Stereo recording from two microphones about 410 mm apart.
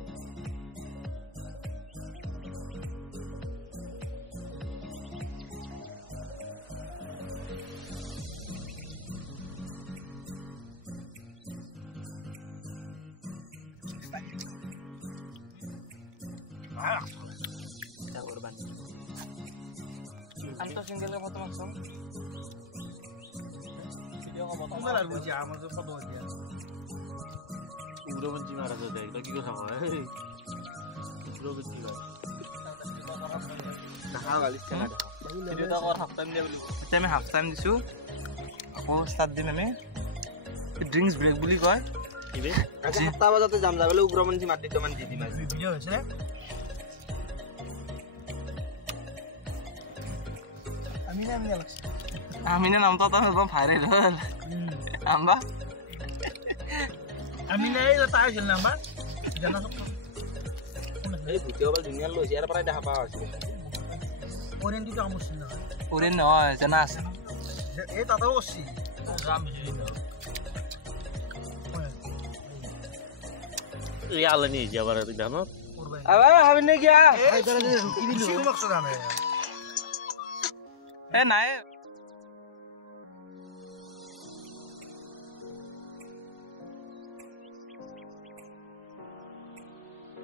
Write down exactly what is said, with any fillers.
Kita korban. Anto single foto langsung. Video nggak foto. Enggak lah lucu amat tuh foto aja. Udah benci marah tuh deh. Lagi gue sama. Udah benci marah. Nah kali sekarang ada. Video tak orang half time dia dulu. Kita main half time disu. Aku start di mana? Drinks break buli kau. Ibe. Kasih tahu satu jam dah. Lalu ugra benci mati teman jadi mas. Video sih. Amina amina lagi. Amina nama tahu tahu sebab viral. Amba. Amina itu tahu je nama. Jangan lupa. Eh, video awal dunia lo siapa pernah dah apa sih? Orang itu kamu sih. Orang no, jenas. Eh, tak tahu sih. Ram jadi. Real ni jawab itu dah no. Apa? Habis ni क्या? Ini sih maksud apa? Eh, naik.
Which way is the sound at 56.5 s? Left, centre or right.
Right.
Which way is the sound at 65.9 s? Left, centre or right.
Right.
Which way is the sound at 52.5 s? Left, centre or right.
Right.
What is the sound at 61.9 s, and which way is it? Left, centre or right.
Speech, right.